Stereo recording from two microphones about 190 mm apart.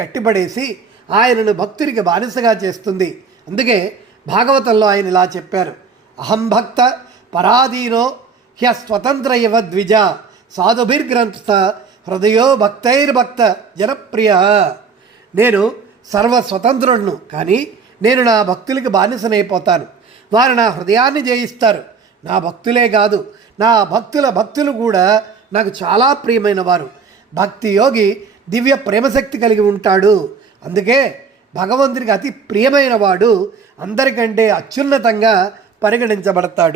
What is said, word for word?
కట్టిపడేసి ఆయనను భక్తుడికి బానిసగా చేస్తుంది. అందుకే భాగవతంలో ఆయన ఇలా చెప్పారు, అహం భక్త పరాధీనో హ్య స్వతంత్ర ఇవ ద్విజ సాధుభిర్గ్రంథ హృదయో భక్తైర్భక్త జనప్రియ. నేను సర్వస్వతంత్రుడును, కానీ నేను నా భక్తులకి బానిసనైపోతాను. వారు నా హృదయాన్ని జయిస్తారు. నా భక్తులే కాదు, నా భక్తుల భక్తులు కూడా నాకు చాలా ప్రియమైన వారు. భక్తి యోగి దివ్య ప్రేమశక్తి కలిగి ఉంటాడు. అందుకే భగవంతుడికి అతి ప్రియమైన వాడు అందరికంటే అత్యున్నతంగా పరిగణించబడతాడు.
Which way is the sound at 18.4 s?
20° right (ahead or behind).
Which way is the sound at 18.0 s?
20° right (ahead or behind).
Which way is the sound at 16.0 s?
20° right (ahead or behind).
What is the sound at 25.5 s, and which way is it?
A man's voice, 30° right (ahead or behind).